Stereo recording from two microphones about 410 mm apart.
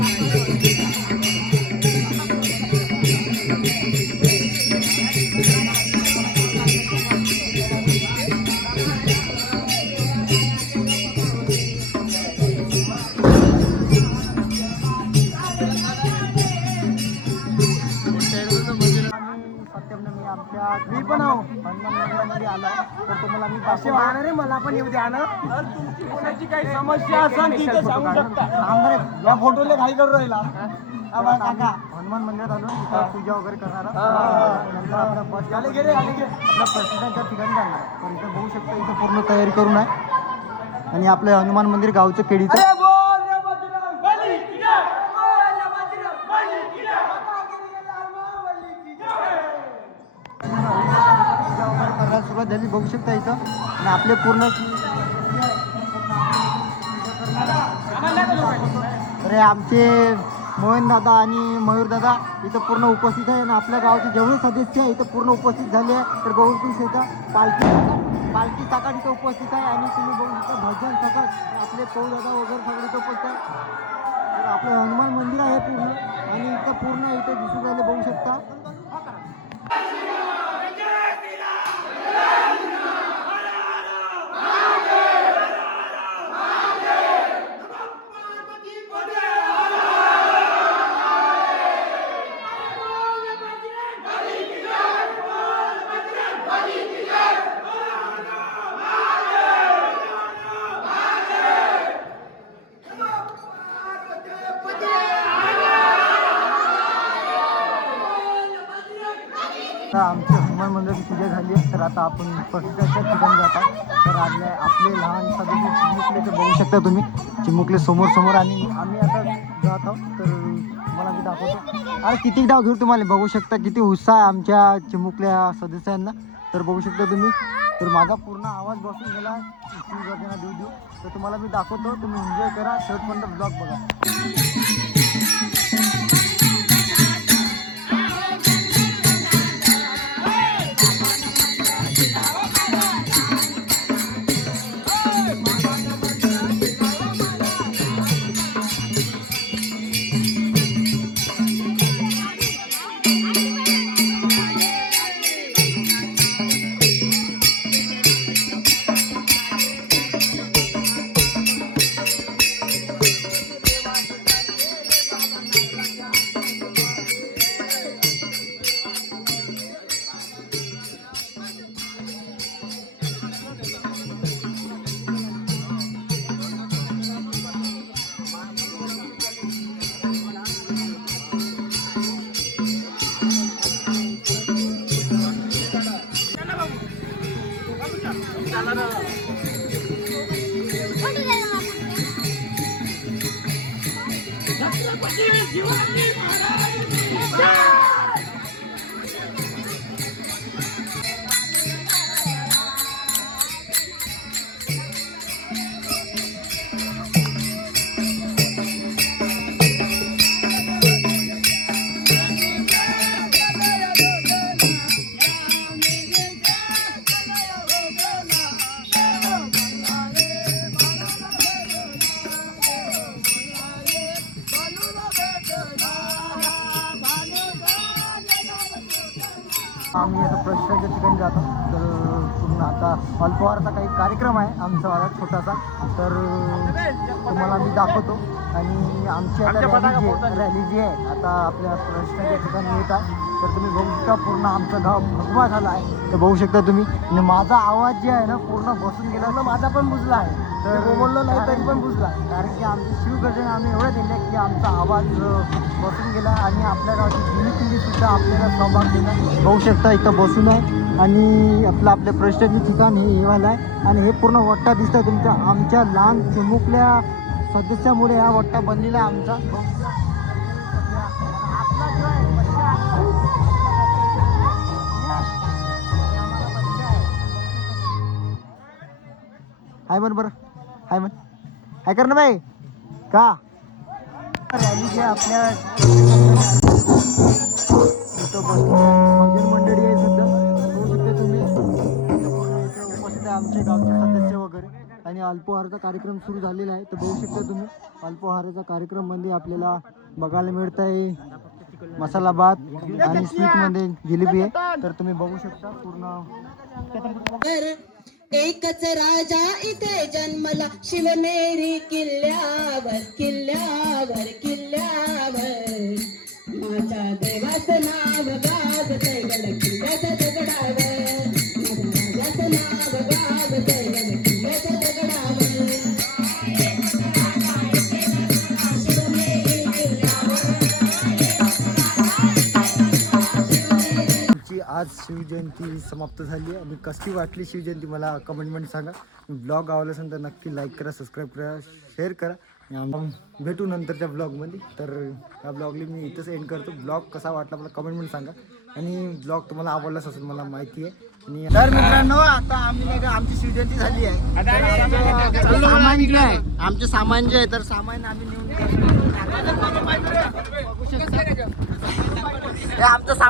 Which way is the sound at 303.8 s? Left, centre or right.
Centre.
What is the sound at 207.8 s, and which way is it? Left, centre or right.
Jingle bell, right.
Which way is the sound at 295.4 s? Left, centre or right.
Centre.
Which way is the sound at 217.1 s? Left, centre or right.
Right.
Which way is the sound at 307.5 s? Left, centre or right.
Right.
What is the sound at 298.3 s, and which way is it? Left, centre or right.
Speech, centre.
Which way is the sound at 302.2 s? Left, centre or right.
Centre.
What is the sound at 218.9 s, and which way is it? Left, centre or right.
Music, right.